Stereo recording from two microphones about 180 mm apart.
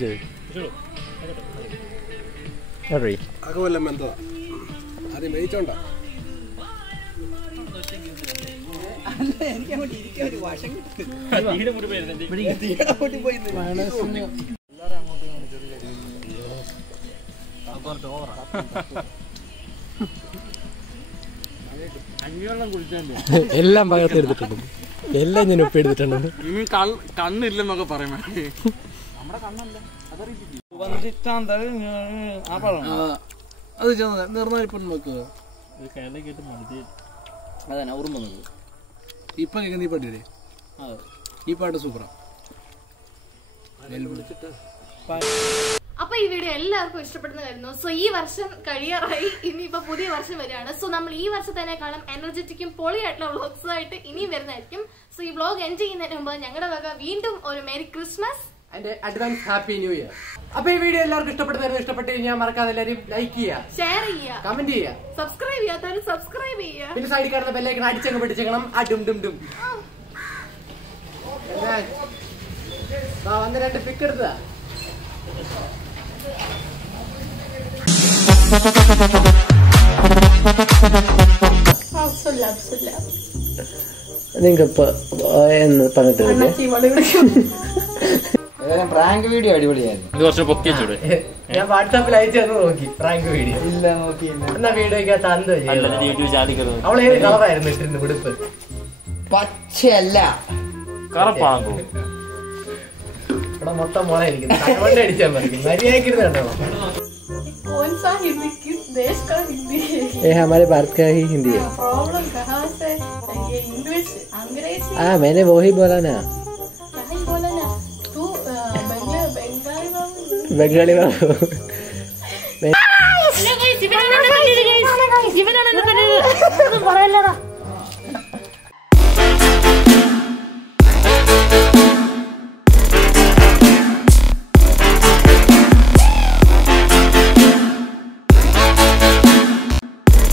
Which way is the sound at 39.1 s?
65° right (ahead or behind).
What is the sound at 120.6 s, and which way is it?
Speech, centre (ahead or behind).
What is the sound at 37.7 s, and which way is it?
Speech, 40° left (ahead or behind).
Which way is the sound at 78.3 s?
Centre (ahead or behind).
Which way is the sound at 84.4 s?
10° left (ahead or behind).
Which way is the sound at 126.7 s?
15° right (ahead or behind).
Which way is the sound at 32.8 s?
70° right (ahead or behind).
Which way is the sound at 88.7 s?
35° left (ahead or behind).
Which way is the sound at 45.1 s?
Centre (ahead or behind).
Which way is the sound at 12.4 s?
40° right (ahead or behind).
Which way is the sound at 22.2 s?
55° right (ahead or behind).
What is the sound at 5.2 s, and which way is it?
Speech, 60° left (ahead or behind).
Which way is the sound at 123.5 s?
45° right (ahead or behind).